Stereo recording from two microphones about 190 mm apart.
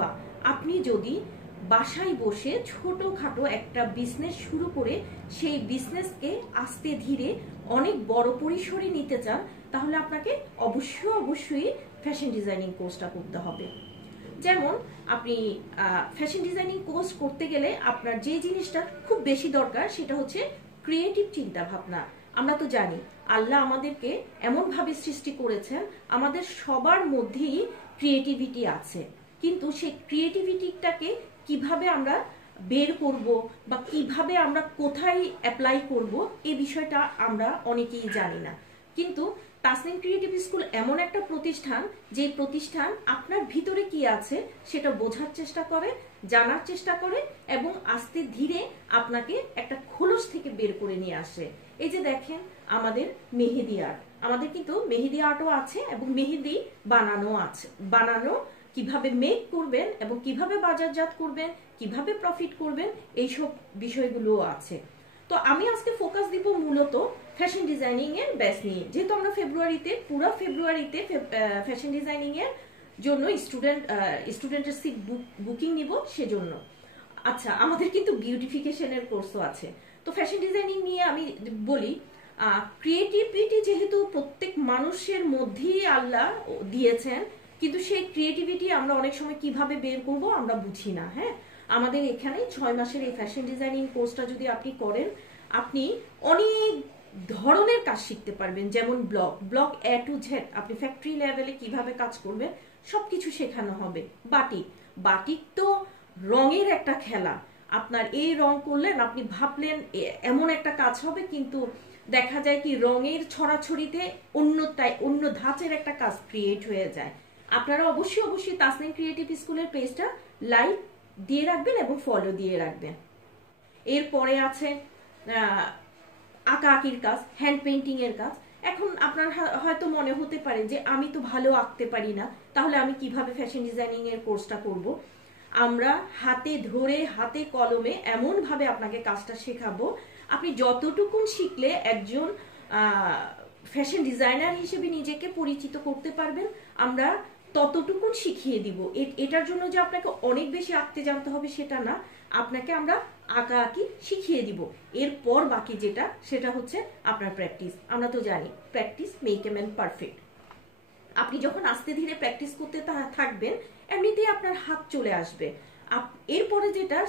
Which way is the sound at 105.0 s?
55° left (ahead or behind).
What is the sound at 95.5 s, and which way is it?
A woman's voice, 55° left (ahead or behind).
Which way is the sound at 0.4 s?
55° left (ahead or behind).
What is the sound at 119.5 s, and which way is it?
A woman's voice, 55° left (ahead or behind).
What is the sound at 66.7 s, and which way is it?
A woman's voice, 55° left (ahead or behind).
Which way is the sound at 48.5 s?
55° left (ahead or behind).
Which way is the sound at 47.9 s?
55° left (ahead or behind).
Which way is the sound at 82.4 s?
55° left (ahead or behind).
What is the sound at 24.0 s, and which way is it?
A woman's voice, 55° left (ahead or behind).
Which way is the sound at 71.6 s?
55° left (ahead or behind).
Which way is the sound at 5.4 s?
55° left (ahead or behind).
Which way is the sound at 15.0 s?
55° left (ahead or behind).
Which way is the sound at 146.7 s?
55° left (ahead or behind).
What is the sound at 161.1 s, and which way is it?
A woman's voice, 55° left (ahead or behind).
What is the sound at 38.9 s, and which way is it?
A woman's voice, 55° left (ahead or behind).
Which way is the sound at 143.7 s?
55° left (ahead or behind).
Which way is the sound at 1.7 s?
55° left (ahead or behind).